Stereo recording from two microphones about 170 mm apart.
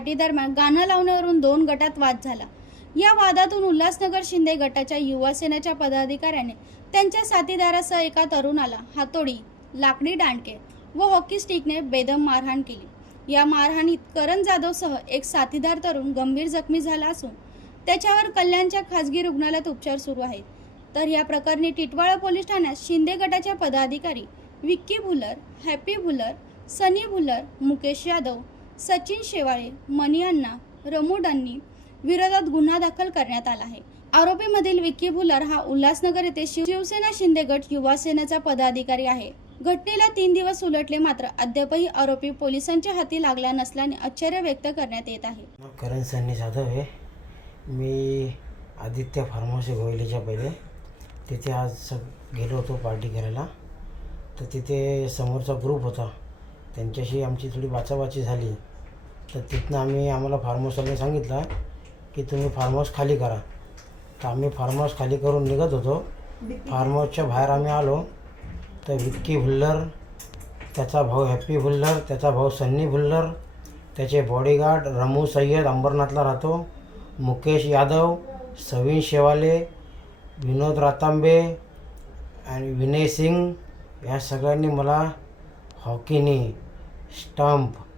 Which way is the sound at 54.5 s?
5° right (ahead or behind).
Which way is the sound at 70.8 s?
5° right (ahead or behind).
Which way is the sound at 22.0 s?
60° left (ahead or behind).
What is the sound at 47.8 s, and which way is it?
A man's voice, 15° left (ahead or behind).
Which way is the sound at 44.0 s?
60° left (ahead or behind).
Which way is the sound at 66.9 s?
Centre (ahead or behind).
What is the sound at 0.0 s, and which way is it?
A woman's voice, 60° left (ahead or behind).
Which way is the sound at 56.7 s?
5° right (ahead or behind).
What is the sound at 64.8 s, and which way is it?
Speech, centre (ahead or behind).